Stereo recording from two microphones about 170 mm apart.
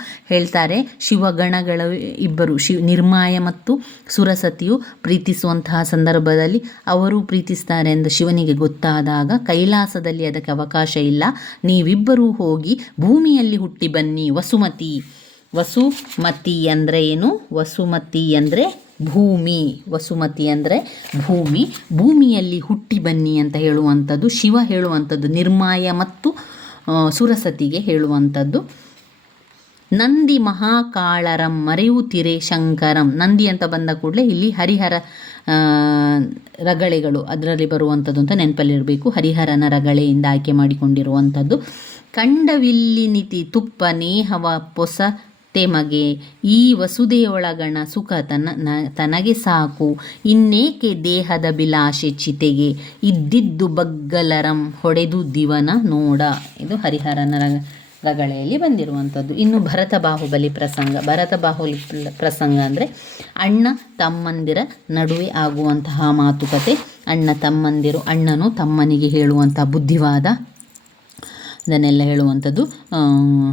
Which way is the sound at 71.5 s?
25° left (ahead or behind).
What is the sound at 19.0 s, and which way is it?
Speech, 25° left (ahead or behind).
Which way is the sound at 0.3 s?
20° left (ahead or behind).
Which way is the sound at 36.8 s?
25° left (ahead or behind).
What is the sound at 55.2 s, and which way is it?
Speech, 25° left (ahead or behind).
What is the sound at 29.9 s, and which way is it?
Speech, 20° left (ahead or behind).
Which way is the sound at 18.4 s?
45° left (ahead or behind).